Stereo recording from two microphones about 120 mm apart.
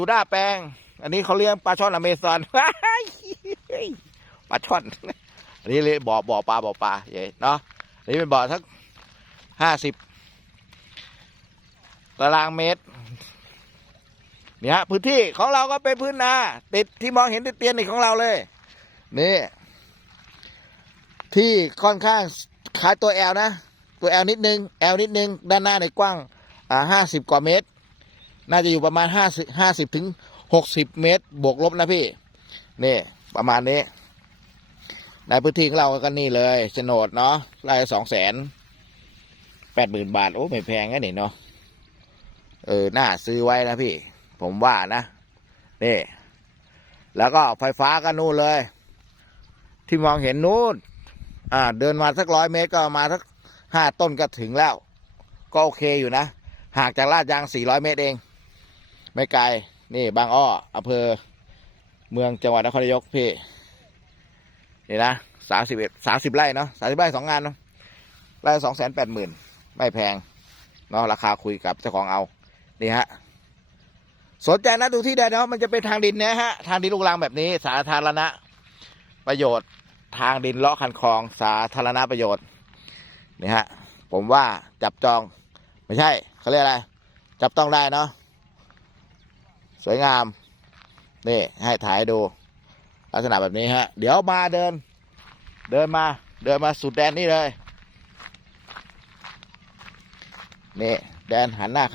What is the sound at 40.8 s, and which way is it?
Speech, 60° left (ahead or behind).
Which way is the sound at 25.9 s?
20° left (ahead or behind).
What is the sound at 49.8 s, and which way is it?
Speech, 15° left (ahead or behind).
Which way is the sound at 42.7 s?
30° left (ahead or behind).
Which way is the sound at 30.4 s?
60° left (ahead or behind).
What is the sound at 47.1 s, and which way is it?
Speech, 20° left (ahead or behind).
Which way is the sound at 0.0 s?
10° left (ahead or behind).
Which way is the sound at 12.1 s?
15° left (ahead or behind).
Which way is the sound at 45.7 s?
20° left (ahead or behind).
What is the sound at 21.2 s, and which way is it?
Speech, 30° left (ahead or behind).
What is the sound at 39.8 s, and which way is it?
Speech, 60° left (ahead or behind).